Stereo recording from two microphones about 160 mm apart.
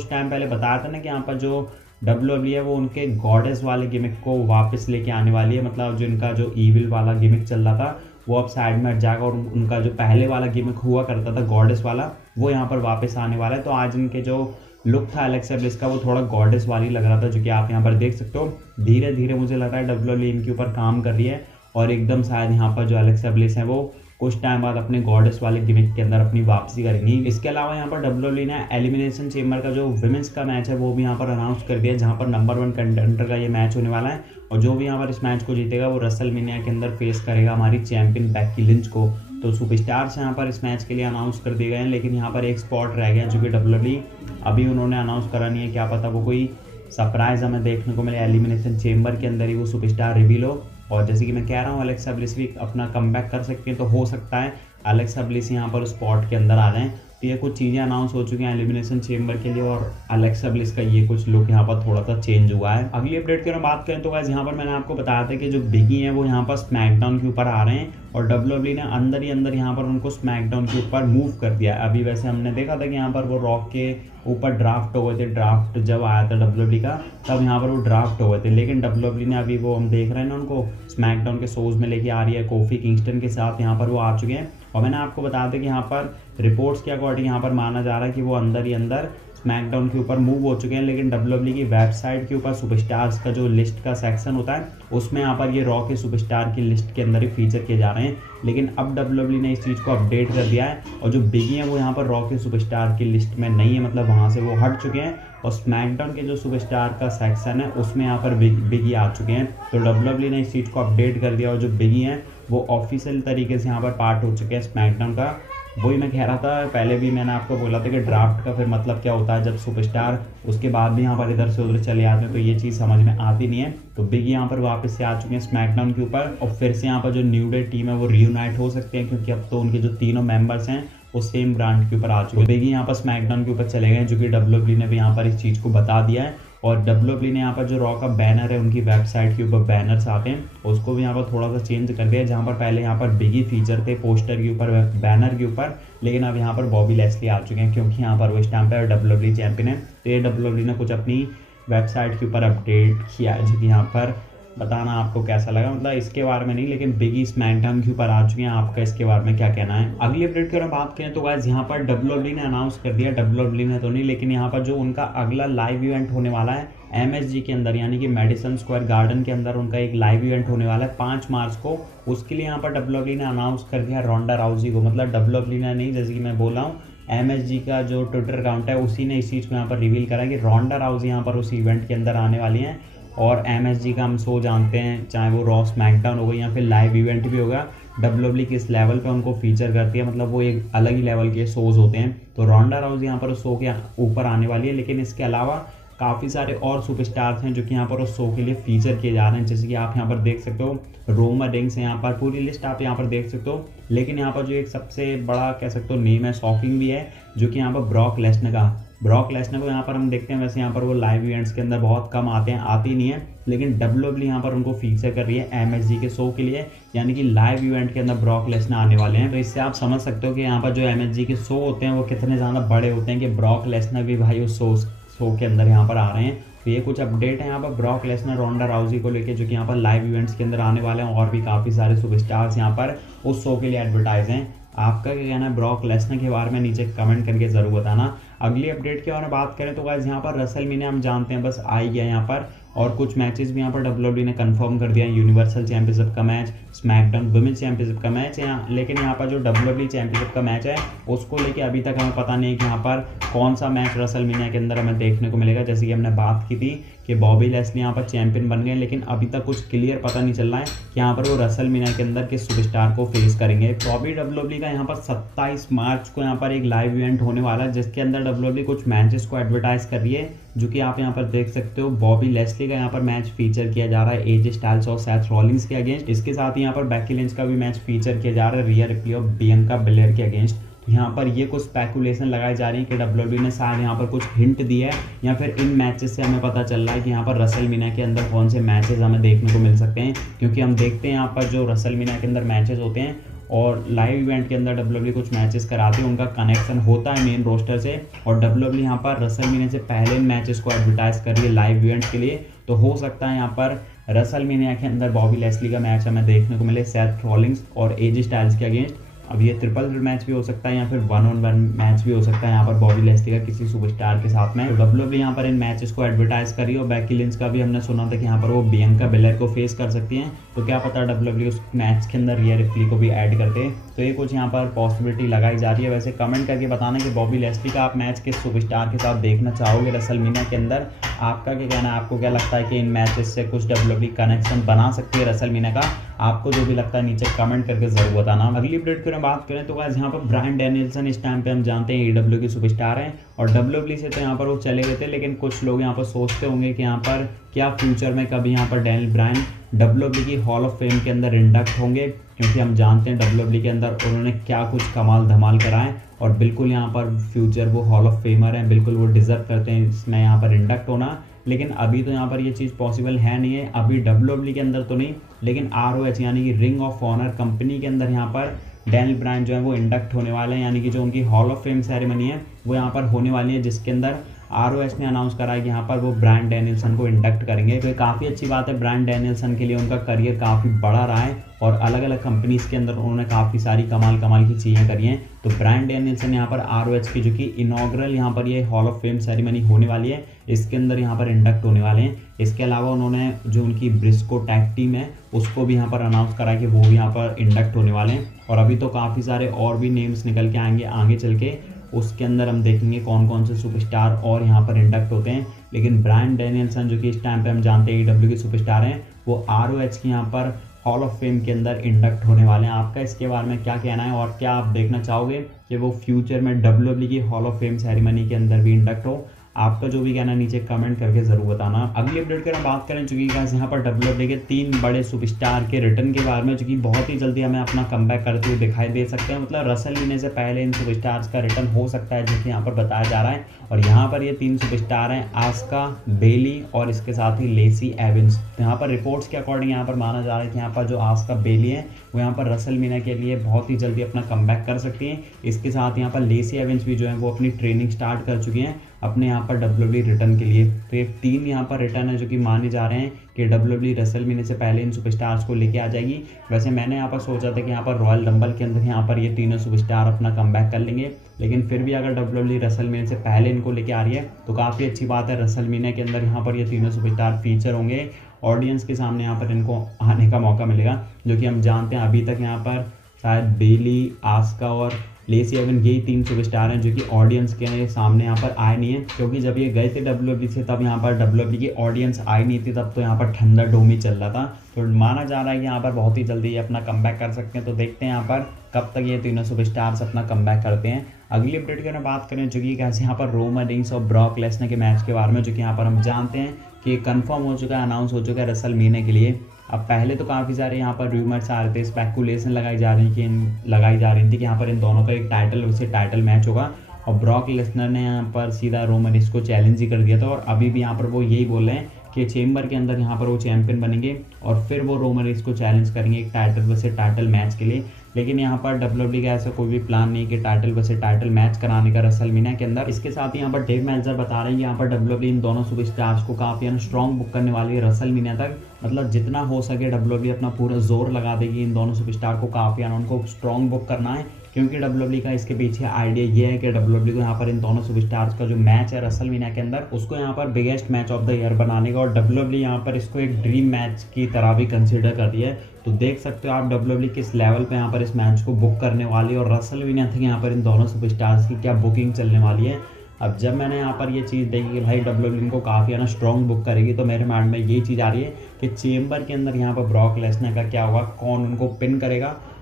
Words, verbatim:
Time पहले बताया था ना कि यहाँ पर जो डब्ल्यू डब्ल्यू ई है वो उनके गॉडेस वाले गिमिक को वापस लेके आने वाली है। मतलब जो इनका जो ईविल वाला गिमिक चल रहा था वो अब साइड में हट जाएगा और उनका जो पहले वाला गिमिक हुआ करता था गॉडेस वाला वो यहाँ पर वापस आने वाला है। तो आज इनके जो लुक था एलेक्सा ब्लिस का वो थोड़ा गॉडेस वाली लग रहा था, जो कि आप यहाँ पर देख सकते हो। धीरे धीरे मुझे लग रहा है डब्ल्यू डब्ल्यू ई इनके ऊपर काम कर रही है और एकदम शायद यहाँ पर जो एलेक्सा ब्लिस है वो कुछ टाइम बाद अपने गॉडेस वाले गिमिक के अंदर अपनी वापसी करेंगी। इसके अलावा यहाँ पर डब्ल्यू डब्ल्यू ई ने एलिमिनेशन चेम्बर का जो विमेंस का मैच है वो भी यहाँ पर अनाउंस कर दिया, जहाँ पर नंबर वन कंटेंडर का ये मैच होने वाला है और जो भी यहाँ पर इस मैच को जीतेगा वो रेसलमेनिया के अंदर फेस करेगा हमारी चैंपियन बेकी लिंच को। तो सुपरस्टार्स यहाँ पर इस मैच के लिए अनाउंस कर दिए गए हैं, लेकिन यहाँ पर एक स्पॉट रह गया जो कि डब्ल्यू डब्ल्यू ई अभी उन्होंने अनाउंस करा नहीं है। क्या पता वो कोई सरप्राइज हमें देखने को मिले, एलिमिनेशन चेम्बर के अंदर ही वो सुपरस्टार रिवील हो। और जैसे कि मैं कह रहा हूँ एलेक्सा ब्लिस भी अपना कमबैक कर सकती हैं, तो हो सकता है एलेक्सा ब्लिस यहाँ पर स्पॉट के अंदर आ जाएं। तो ये कुछ चीज़ें अनाउंस हो चुकी हैं एलिमिनेशन चेम्बर के लिए और एलेक्सा ब्लिस का ये कुछ लुक यहाँ पर थोड़ा सा चेंज हुआ है। अगली अपडेट की अगर बात करें तो गाइस यहाँ पर मैंने आपको बताया था कि जो बिगी हैं वो यहाँ पर स्मैकडाउन के ऊपर आ रहे हैं और डब्ल्यू डब्ल्यू ने अंदर ही अंदर यहाँ पर उनको स्मैकडाउन के ऊपर मूव कर दिया है। अभी वैसे हमने देखा था कि यहाँ पर वो रॉक के ऊपर ड्राफ्ट हो गए थे, ड्राफ्ट जब आया था डब्ल्यू डब्ल्यू का तब यहाँ पर वो ड्राफ्ट हो गए थे, लेकिन डब्ल्यू डब्ल्यू ने अभी वो हम देख रहे हैं ना उनको स्मैकडाउन के शोज में लेके आ रही है। कोफी किंगस्टन के साथ यहाँ पर वो आ चुके हैं और मैंने आपको बताया था कि यहाँ पर रिपोर्ट्स के अकॉर्डिंग यहाँ पर माना जा रहा है कि वो अंदर ही अंदर स्मैकडाउन के ऊपर मूव हो चुके हैं। लेकिन डब्ल्यू डब्ल्यू की वेबसाइट के ऊपर सुपरस्टार्स का जो लिस्ट का सेक्शन होता है उसमें यहाँ पर ये रॉ के सुपरस्टार की लिस्ट के अंदर ही फीचर किए जा रहे हैं। लेकिन अब डब्ल्यू डब्ल्यू ने इस चीज़ को अपडेट कर दिया है और जो बिगी हैं वो यहाँ पर रॉ के सुपरस्टार की लिस्ट में नहीं है, मतलब वहाँ से वो हट चुके हैं और स्मैकडाउन के जो सुपरस्टार का सेक्शन है उसमें यहाँ पर बिगी आ चुके हैं। तो डब्ल्यू डब्ल्यू ने इस चीज़ को अपडेट कर दिया और जो बिगी हैं वो ऑफिशियल तरीके से यहाँ पर पार्ट हो चुके हैं स्मैकडाउन का। वही मैं कह रहा था पहले भी, मैंने आपको बोला था कि ड्राफ्ट का फिर मतलब क्या होता है जब सुपरस्टार उसके बाद भी यहाँ पर इधर से उधर चले आते हैं, तो ये चीज़ समझ में आती नहीं है। तो बिगी यहाँ पर वापस से आ चुके हैं स्मैकडाउन के ऊपर और फिर से यहाँ पर जो न्यू डे टीम है वो रीयूनाइट हो सकते हैं, क्योंकि अब तो उनके जो तीनों मेंबर्स हैं वो सेम ब्रांड के ऊपर आ चुके हैं। बिगी यहाँ पर स्मैकडाउन के ऊपर चले गए, जो कि डब्ल्यू डब्ल्यू ने भी यहाँ पर इस चीज़ को बता दिया है। और डब्ल्यू डब्ल्यू ने यहाँ पर जो रॉ का बैनर है उनकी वेबसाइट के ऊपर बैनर्स आते हैं उसको भी यहाँ पर थोड़ा सा चेंज कर दिया, जहाँ पर पहले यहाँ पर बिगी फीचर थे पोस्टर के ऊपर बैनर के ऊपर, लेकिन अब यहाँ पर बॉबी लेस्ली आ चुके हैं क्योंकि यहाँ पर वो इस टाइम पर डब्ल्यू डब्ल्यू चैंपियन है। तो ये डब्ल्यू डब्ल्यू ने कुछ अपनी वेबसाइट के ऊपर अपडेट किया है, जो कि यहाँ पर बताना आपको कैसा लगा, मतलब इसके बारे में नहीं, लेकिन बिगी स्मैकडाउन के ऊपर आ चुके हैं। आपका इसके बारे में क्या कहना है? अगली अपडेट की अगर बात करें तो गाइस यहाँ पर डब्ल्यू डब्ल्यू ने अनाउंस कर दिया, डब्ल्यू डब्ल्यू ने तो नहीं लेकिन यहाँ पर जो उनका अगला लाइव इवेंट होने वाला है एम एस जी के अंदर, यानी कि मेडिसन स्क्वायर गार्डन के अंदर उनका एक लाइव इवेंट होने वाला है पाँच मार्च को। उसके लिए यहाँ पर डब्ल्यू डब्ल्यू ने अनाउंस कर दिया रोंडा राउजी को, मतलब डब्ल्यू डब्ल्यू ने नहीं, जैसे कि मैं बोल रहा हूँ एम एस जी का जो ट्विटर अकाउंट है उसी ने इस चीज़ को यहाँ पर रिवील करा कि रोंडा राउजी यहाँ पर उस इवेंट के अंदर आने वाली हैं। और एम एस जी का हम शो जानते हैं, चाहे वो रॉ स्मैकडाउन होगा या फिर लाइव इवेंट भी होगा, डब्ल्यू डब्ल्यू किस लेवल पे उनको फीचर करती है, मतलब वो एक अलग ही लेवल के शोज होते हैं। तो रोंडा राउजी यहाँ पर उस शो के ऊपर आने वाली है, लेकिन इसके अलावा काफ़ी सारे और सुपरस्टार्स हैं जो कि यहाँ पर उस शो के लिए फीचर किए जा रहे हैं, जैसे कि आप यहाँ पर देख सकते हो रोमन रेंस है, यहाँ पर पूरी लिस्ट आप यहाँ पर देख सकते हो। लेकिन यहाँ पर जो एक सबसे बड़ा कह सकते हो नेम है, शॉकिंग भी है, जो कि यहाँ पर ब्रॉक लेसनर का ब्रॉक लेसनर को यहाँ पर हम देखते हैं, वैसे यहाँ पर वो लाइव इवेंट्स के अंदर बहुत कम आते हैं, आती नहीं है, लेकिन डब्ल्यू डब्ल्यू यहाँ पर उनको फीचर कर रही है एम एस जी के शो के लिए, यानी कि लाइव इवेंट के अंदर ब्रॉक लेसनर आने वाले हैं। तो इससे आप समझ सकते हो कि यहाँ पर जो एम एस जी के शो होते हैं वो कितने ज़्यादा बड़े होते हैं कि ब्रॉक लेसनर भी भाई उस शो शो के अंदर यहाँ पर आ रहे हैं। तो ये कुछ अपडेट है यहाँ पर ब्रॉक लेसनर रोंडा राउजी को लेके, जो कि यहाँ पर लाइव इवेंट्स के अंदर आने वाले हैं और भी काफ़ी सारे सुपरस्टार्स यहाँ पर उस शो के लिए एडवर्टाइज हैं। आपका क्या कहना है ब्रॉक लेसनर के बारे में नीचे कमेंट करके ज़रूर बताना। अगली अपडेट के बारे में बात करें तो गाइस यहाँ पर रेसलमेनिया हम जानते हैं बस आ ही गया यहाँ पर, और कुछ मैचेस भी यहाँ पर डब्ल्यू डब्ल्यू ने कंफर्म कर दिया है। यूनिवर्सल चैंपियनशिप का मैच, स्मैकडाउन वुमेन्स चैंपियनशिप का मैच है यहाँ, लेकिन यहाँ पर जो डब्ल्यू डब्ल्यू चैंपियनशिप का मैच है उसको लेके अभी तक हमें पता नहीं कि यहाँ पर कौन सा मैच रेसलमेनिया के अंदर हमें देखने को मिलेगा। जैसे कि हमने बात की थी कि बॉबी लेस्ली यहाँ पर चैंपियन बन गए, लेकिन अभी तक कुछ क्लियर पता नहीं चल रहा है कि यहाँ पर वो रेसलमेनिया के अंदर किस सुपरस्टार को फेस करेंगे। तो अभी डब्ल्यू डब्ल्यू का यहाँ पर सत्ताईस मार्च को यहाँ पर एक लाइव इवेंट होने वाला है, जिसके अंदर डब्ल्यू डब्ल्यू कुछ मैचेस को एडवर्टाइज कर रही है, जो कि आप यहाँ पर देख सकते हो। बॉबी लेस्ली का यहाँ पर मैच फीचर किया जा रहा है एजे स्टाइल्स और सेथ रॉलिंस के अगेंस्ट, इसके साथ ही यहाँ पर बेकी लिंच का भी मैच फीचर किया जा रहा है रिया रिप्ली और बियंका बेलेयर के अगेंस्ट। तो यहाँ पर ये कुछ स्पेकुलेशन लगाई जा रही है कि डब्ल्यू डब्ल्यू ने शायद यहाँ पर कुछ हिंट दिया है, या फिर इन मैचेस से हमें पता चल रहा है कि यहाँ पर रेसलमेनिया के अंदर कौन से मैचेस हमें देखने को मिल सकते हैं, क्योंकि हम देखते हैं यहाँ पर जो रेसलमेनिया के अंदर मैचेस होते हैं और लाइव इवेंट के अंदर डब्ल्यू डब्ल्यू कुछ मैचेस कराते हैं, उनका कनेक्शन होता है मेन रोस्टर से। और डब्ल्यू डब्ल्यू ई यहाँ पर रेसलमेनिया से पहले मैचेस को एडवर्टाइज कर रही है लाइव इवेंट्स के लिए। तो हो सकता है यहाँ पर रेसलमेनिया के अंदर बॉबी लेस्ली का मैच हमें देखने को मिले सेथ रॉलिंग्स और एजी स्टाइल्स के अगेंस्ट। अब ये ट्रिपल थ्रेट मैच भी हो सकता है या फिर वन ऑन वन मैच भी हो सकता है यहाँ पर बॉबी लेस्ली का किसी सुपरस्टार के साथ में। तो डब्ल्यू डब्ल्यू ई यहाँ पर इन मैचेस को एडवर्टाइज करी और बेकी लिंच का भी हमने सुना था कि यहाँ पर वो बियांका बेलेयर को फेस कर सकती हैं। तो क्या पता डब्ल्यू डब्ल्यू उस मैच के अंदर रिया रिप्ली को भी ऐड करते हैं। तो ये कुछ यहाँ पर पॉसिबिलिटी लगाई जा रही है। वैसे कमेंट करके बताना कि बॉबी लेस्ली का आप मैच किस सुपरस्टार के साथ देखना चाहोगे रेसलमेनिया के अंदर। आपका क्या कहना है, आपको क्या लगता है कि इन मैचेस से कुछ डब्ल्यू डब्ल्यू ई कनेक्शन बना सकती है रेसलमेनिया का? आपको जो भी लगता है नीचे कमेंट करके जरूर बताना। अगली अपडेट की बात करें तो गाइस यहाँ पर ब्रायन डैनियल्सन इस टाइम पे हम जानते हैं ईडब्ल्यू के सुपरस्टार हैं और डब्ल्यू डब्ल्यू से तो यहाँ पर वो चले गए थे, लेकिन कुछ लोग यहाँ पर सोचते होंगे कि यहाँ पर क्या फ्यूचर में कभी यहाँ पर डैनियल ब्रायन डब्ल्यू डब्ल्यू की हॉल ऑफ फेम के अंदर इंडक्ट होंगे, क्योंकि हम जानते हैं डब्ल्यू डब्ल्यू के अंदर उन्होंने क्या कुछ कमाल धमाल कराएं और बिल्कुल यहाँ पर फ्यूचर वो हॉल ऑफ फेमर हैं, बिल्कुल वो डिजर्व करते हैं इसमें यहाँ पर इंडक्ट होना। लेकिन अभी तो यहाँ पर ये चीज़ पॉसिबल है नहीं है, अभी डब्ल्यू डब्ल्यू के अंदर तो नहीं, लेकिन आर ओ एच यानी कि रिंग ऑफ ऑनर कंपनी के अंदर यहाँ पर डैनियल ब्रायन जो है वो इंडक्ट होने वाले हैं, यानी कि जो उनकी हॉल ऑफ फेम सेरेमनी है वो यहाँ पर होने वाली है, जिसके अंदर आर ओ एच ने अनाउंस करा है कि यहाँ पर वो ब्रायन डैनियल्सन को इंडक्ट करेंगे। तो ये काफ़ी अच्छी बात है ब्रायन डैनियल्सन के लिए, उनका करियर काफ़ी बड़ा रहा है और अलग अलग कंपनीज के अंदर उन्होंने काफ़ी सारी कमाल कमाल की चीज़ें करी हैं। तो ब्रायन डैनियल्सन यहाँ पर आर ओ एच की जो कि इनॉग्रल यहाँ पर ये हॉल ऑफ फेम सेरेमनी होने वाली है, इसके अंदर यहाँ पर इंडक्ट होने वाले हैं। इसके अलावा उन्होंने जो उनकी ब्रिस्को टैग टीम है उसको भी यहाँ पर अनाउंस करा कि वो भी यहाँ पर इंडक्ट होने वाले हैं। और अभी तो काफ़ी सारे और भी नेम्स निकल के आएंगे आगे चल के, उसके अंदर हम देखेंगे कौन कौन से सुपरस्टार और यहाँ पर इंडक्ट होते हैं। लेकिन ब्रायन डैनियल्सन जो कि इस टाइम पे हम जानते हैं ईडब्ल्यू के सुपरस्टार हैं, वो आर ओ एच की यहाँ पर हॉल ऑफ फेम के अंदर इंडक्ट होने वाले हैं। आपका इसके बारे में क्या कहना है और क्या आप देखना चाहोगे कि वो फ्यूचर में डब्ल्यू डब्ल्यू की हॉल ऑफ फेम सेरेमनी के अंदर भी इंडक्ट हो? आपका जो भी कहना है नीचे कमेंट करके जरूर बताना। अगली अपडेट की बात करें चूंकि गाइस यहाँ पर डब्ल्यू डब्ल्यू के तीन बड़े सुपरस्टार के रिटर्न के बारे में, जो कि बहुत ही जल्दी हमें अपना कमबैक करते हुए दिखाई दे सकते हैं। मतलब रेसलमेनिया से पहले इन सुपरस्टार्स का रिटर्न हो सकता है, जो कि यहाँ पर बताया जा रहा है। और यहाँ पर ये तीन सुपरस्टार हैं, आस्का, बेली और इसके साथ ही लेसी एविंस। तो यहाँ पर रिपोर्ट्स के अकॉर्डिंग यहाँ पर माना जा रहा है कि यहाँ पर जो आस्का बेली है वो यहाँ पर रेसलमेनिया के लिए बहुत ही जल्दी अपना कमबैक कर सकती हैं। इसके साथ यहाँ पर लेसी एविंस भी जो है वो अपनी ट्रेनिंग स्टार्ट कर चुकी हैं अपने यहाँ पर डब्ल्यू डब्ल्यू रिटर्न के लिए। तो ये तीन यहाँ पर रिटर्न है जो कि माने जा रहे हैं कि डब्ल्यू डब्ल्यू रेसलमेनिया से पहले इन सुपरस्टार्स को लेके आ जाएगी। वैसे मैंने यहाँ पर सोचा था कि यहाँ पर रॉयल रंबल के अंदर यहाँ पर ये तीनों सुपरस्टार अपना कमबैक कर लेंगे, लेकिन फिर भी अगर डब्ल्यू डब्ल्यू रेसलमेनिया से पहले इनको लेके आ रही है तो काफ़ी अच्छी बात है। रेसलमेनिया के अंदर यहाँ पर ये तीनों सुपरस्टार फीचर होंगे, ऑडियंस के सामने यहाँ पर इनको आने का मौका मिलेगा, जो कि हम जानते हैं अभी तक यहाँ पर शायद बेली, आस्का और लेसी एविन यही तीन सुपरस्टार हैं जो कि ऑडियंस के सामने यहाँ पर आए नहीं है, क्योंकि जब ये गए थे डब्ल्यू डब्ल्यू से तब यहाँ पर डब्ल्यू डब्ल्यू की ऑडियंस आई नहीं थी, तब तो यहाँ पर ठंडा डोम ही चल रहा था। तो माना जा रहा है कि यहाँ पर बहुत ही जल्दी ये अपना कमबैक कर सकते हैं। तो देखते हैं यहाँ पर कब तक ये तीनों सुपरस्टार्स अपना कमबैक करते हैं। अगली अपडेट की बात करें जो कि कैसे यहाँ पर रोमन रेंस और ब्रॉक लेसनर के मैच के बारे में, जो कि यहाँ पर हम जानते हैं कि ये कंफर्म हो चुका है, अनाउंस हो चुका है रेसलमेनिया के लिए। अब पहले तो काफ़ी सारे यहाँ पर रूमर्स आ रहे थे, स्पेकुलेशन लगाई जा रही कि लगाई जा रही थी कि यहाँ पर इन दोनों का एक टाइटल उससे टाइटल मैच होगा, और ब्रॉक लेसनर ने यहाँ पर सीधा रोमन रेंस को चैलेंज ही कर दिया था। और अभी भी यहाँ पर वो यही बोल रहे हैं कि चेम्बर के अंदर यहाँ पर वो चैंपियन बनेंगे और फिर वो रोमन रेंस को चैलेंज करेंगे एक टाइटल वर्सेस टाइटल मैच के लिए। लेकिन यहाँ पर डब्ल्यू डब्ल्यू का ऐसा कोई भी प्लान नहीं कि टाइटल वर्सेस टाइटल मैच कराने का रेसलमेनिया के अंदर। इसके साथ ही यहाँ पर डेव मेल्जर बता रहे हैं कि यहाँ पर डब्ल्यू डब्ल्यू इन दोनों सुपरस्टार्स को काफ़ी स्ट्रॉन्ग बुक करने वाली है रेसलमेनिया तक। मतलब जितना हो सके डब्ल्यू डब्ल्यू अपना पूरा जोर लगा देगी इन दोनों सुपरस्टार को, काफ़ी उनको स्ट्रॉन्ग बुक करना है, क्योंकि डब्ल्यू डब्ल्यू का इसके पीछे आइडिया ये है कि डब्ल्यू डब्ल्यू को यहाँ पर इन दोनों सुपरस्टार्स का जो मैच है रेसलमेनिया के अंदर उसको यहाँ पर biggest match of the year बनाने का, और डब्ल्यू डब्ल्यू यहाँ पर इसको एक ड्रीम मैच की तरह भी कंसीडर कर रही है। तो देख सकते हो आप डब्ल्यू डब्ल्यू किस लेवल पे यहाँ पर इस मैच को बुक करने वाली है और रेसलमेनिया तक यहाँ पर इन दोनों सुपरस्टार्स की क्या बुकिंग चलने वाली है। अब जब मैंने यहाँ पर ये चीज़ देखी कि भाई डब्ल्यू डब्ल्यू को काफ़ी है ना स्ट्रॉन्ग बुक करेगी, तो मेरे माइंड में यही चीज़ आ रही है कि चेम्बर के अंदर यहाँ पर ब्रॉक लेसनर का क्या होगा, कौन उनको पिन करेगा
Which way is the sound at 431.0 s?
45° left (ahead or behind).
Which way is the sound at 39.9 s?
40° left (ahead or behind).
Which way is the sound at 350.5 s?
35° left (ahead or behind).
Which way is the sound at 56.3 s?
40° left (ahead or behind).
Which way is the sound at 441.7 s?
45° left (ahead or behind).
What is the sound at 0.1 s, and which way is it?
Speech, 40° left (ahead or behind).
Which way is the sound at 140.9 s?
40° left (ahead or behind).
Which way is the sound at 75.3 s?
40° left (ahead or behind).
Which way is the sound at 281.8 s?
35° left (ahead or behind).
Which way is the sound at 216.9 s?
40° left (ahead or behind).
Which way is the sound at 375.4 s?
40° left (ahead or behind).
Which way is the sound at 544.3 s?
40° left (ahead or behind).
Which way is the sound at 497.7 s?
40° left (ahead or behind).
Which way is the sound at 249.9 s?
40° left (ahead or behind).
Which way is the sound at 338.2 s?
35° left (ahead or behind).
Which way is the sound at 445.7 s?
40° left (ahead or behind).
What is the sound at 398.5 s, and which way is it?
Speech, 40° left (ahead or behind).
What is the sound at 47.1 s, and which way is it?
Speech, 40° left (ahead or behind).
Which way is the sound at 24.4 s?
40° left (ahead or behind).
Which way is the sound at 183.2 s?
40° left (ahead or behind).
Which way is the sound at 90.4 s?
40° left (ahead or behind).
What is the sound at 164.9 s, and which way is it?
Speech, 45° left (ahead or behind).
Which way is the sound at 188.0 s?
35° left (ahead or behind).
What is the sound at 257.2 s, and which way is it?
Speech, 40° left (ahead or behind).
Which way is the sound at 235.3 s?
35° left (ahead or behind).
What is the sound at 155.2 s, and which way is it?
Speech, 40° left (ahead or behind).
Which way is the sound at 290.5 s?
35° left (ahead or behind).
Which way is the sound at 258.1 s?
40° left (ahead or behind).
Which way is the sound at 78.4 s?
40° left (ahead or behind).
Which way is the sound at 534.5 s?
45° left (ahead or behind).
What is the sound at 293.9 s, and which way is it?
Speech, 45° left (ahead or behind).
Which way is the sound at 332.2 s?
40° left (ahead or behind).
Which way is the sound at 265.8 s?
45° left (ahead or behind).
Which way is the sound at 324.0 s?
35° left (ahead or behind).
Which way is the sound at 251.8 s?
40° left (ahead or behind).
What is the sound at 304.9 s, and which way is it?
Speech, 40° left (ahead or behind).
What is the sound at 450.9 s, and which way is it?
Speech, 45° left (ahead or behind).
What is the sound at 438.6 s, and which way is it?
Speech, 45° left (ahead or behind).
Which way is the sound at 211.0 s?
40° left (ahead or behind).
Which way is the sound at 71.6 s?
40° left (ahead or behind).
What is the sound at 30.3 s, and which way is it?
Speech, 40° left (ahead or behind).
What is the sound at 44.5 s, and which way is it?
Speech, 35° left (ahead or behind).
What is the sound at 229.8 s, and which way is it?
Speech, 40° left (ahead or behind).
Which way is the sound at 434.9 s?
45° left (ahead or behind).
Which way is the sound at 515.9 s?
40° left (ahead or behind).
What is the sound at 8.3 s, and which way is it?
Speech, 40° left (ahead or behind).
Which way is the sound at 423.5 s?
45° left (ahead or behind).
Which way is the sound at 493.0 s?
40° left (ahead or behind).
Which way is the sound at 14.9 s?
40° left (ahead or behind).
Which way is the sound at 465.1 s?
35° left (ahead or behind).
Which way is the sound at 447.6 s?
40° left (ahead or behind).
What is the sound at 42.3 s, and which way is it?
Speech, 40° left (ahead or behind).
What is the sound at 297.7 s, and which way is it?
Speech, 40° left (ahead or behind).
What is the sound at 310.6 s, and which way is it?
Speech, 35° left (ahead or behind).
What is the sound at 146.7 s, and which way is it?
Speech, 40° left (ahead or behind).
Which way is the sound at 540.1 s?
35° left (ahead or behind).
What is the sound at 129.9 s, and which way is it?
Speech, 35° left (ahead or behind).